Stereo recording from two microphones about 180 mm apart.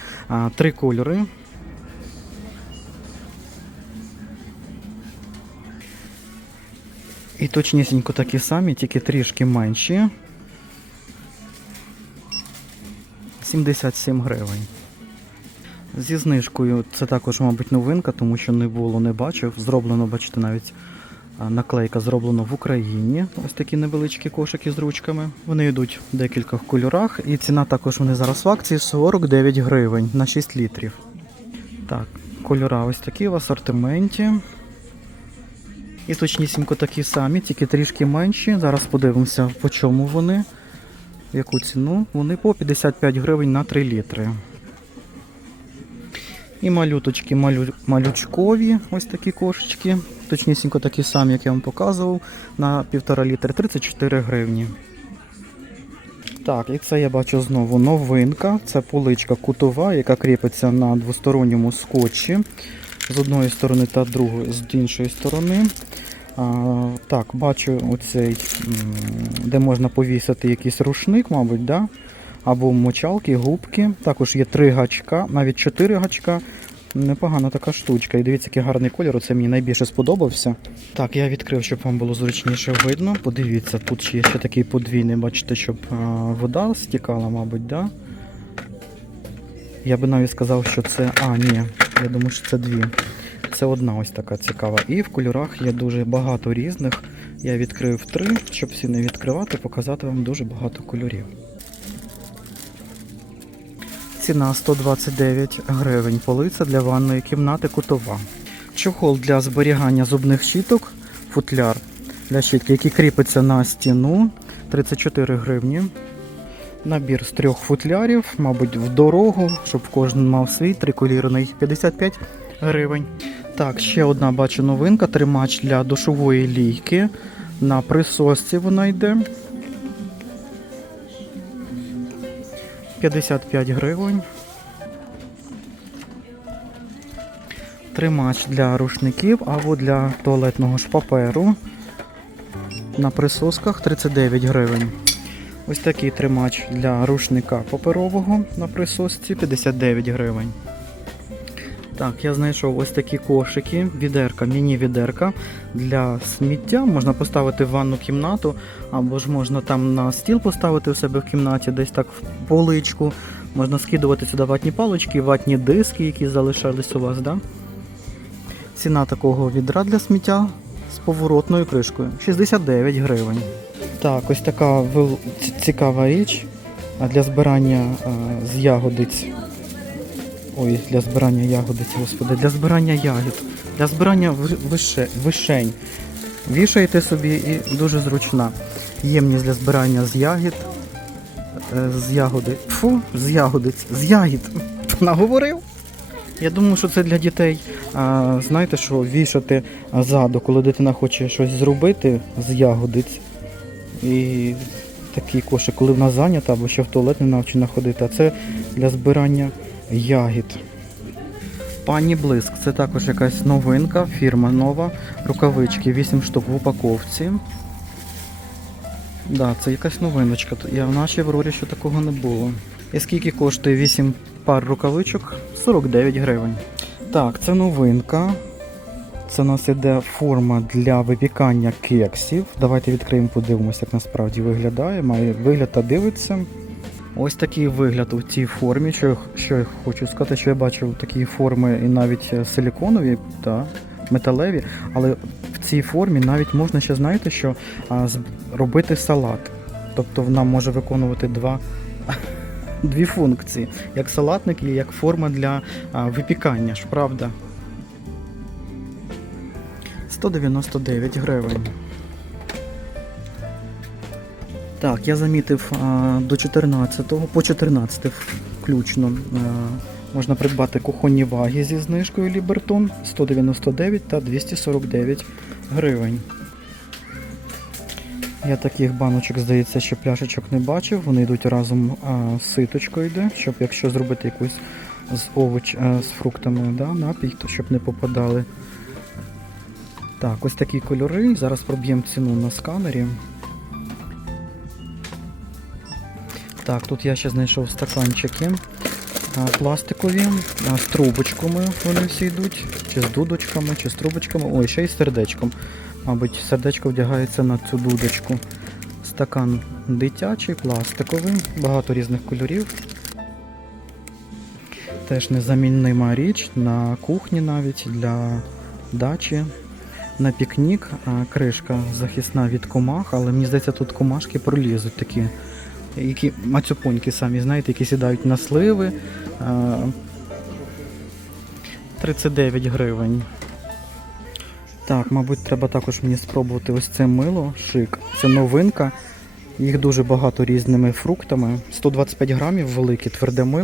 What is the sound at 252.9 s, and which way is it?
Speech, 10° right (ahead or behind).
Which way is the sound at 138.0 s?
5° right (ahead or behind).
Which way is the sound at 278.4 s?
10° right (ahead or behind).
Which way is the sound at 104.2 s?
15° right (ahead or behind).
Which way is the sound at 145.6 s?
5° right (ahead or behind).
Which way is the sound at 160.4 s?
15° right (ahead or behind).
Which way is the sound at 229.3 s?
15° right (ahead or behind).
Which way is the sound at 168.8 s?
15° right (ahead or behind).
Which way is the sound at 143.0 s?
15° right (ahead or behind).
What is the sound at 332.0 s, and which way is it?
Speech, 5° right (ahead or behind).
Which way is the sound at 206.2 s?
10° right (ahead or behind).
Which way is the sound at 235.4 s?
10° right (ahead or behind).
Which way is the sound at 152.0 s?
10° right (ahead or behind).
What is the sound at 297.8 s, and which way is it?
Speech, centre (ahead or behind).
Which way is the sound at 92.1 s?
20° right (ahead or behind).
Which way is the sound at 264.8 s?
10° right (ahead or behind).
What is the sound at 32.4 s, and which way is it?
Speech, 10° right (ahead or behind).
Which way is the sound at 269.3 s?
5° right (ahead or behind).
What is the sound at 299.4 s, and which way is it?
Speech, 10° right (ahead or behind).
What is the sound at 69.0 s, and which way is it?
Speech, 10° right (ahead or behind).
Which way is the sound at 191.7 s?
15° right (ahead or behind).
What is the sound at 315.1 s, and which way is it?
Speech, 10° right (ahead or behind).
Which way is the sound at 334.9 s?
15° right (ahead or behind).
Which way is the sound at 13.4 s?
10° right (ahead or behind).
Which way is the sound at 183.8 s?
5° right (ahead or behind).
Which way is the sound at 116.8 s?
10° right (ahead or behind).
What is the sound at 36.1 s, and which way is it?
Speech, 5° right (ahead or behind).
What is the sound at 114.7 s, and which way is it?
Speech, 10° right (ahead or behind).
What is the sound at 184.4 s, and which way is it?
Speech, 20° right (ahead or behind).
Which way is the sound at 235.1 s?
Centre (ahead or behind).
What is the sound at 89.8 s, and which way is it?
Speech, 10° right (ahead or behind).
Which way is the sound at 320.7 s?
10° right (ahead or behind).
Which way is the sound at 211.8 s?
5° right (ahead or behind).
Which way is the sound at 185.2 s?
5° right (ahead or behind).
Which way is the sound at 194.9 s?
15° right (ahead or behind).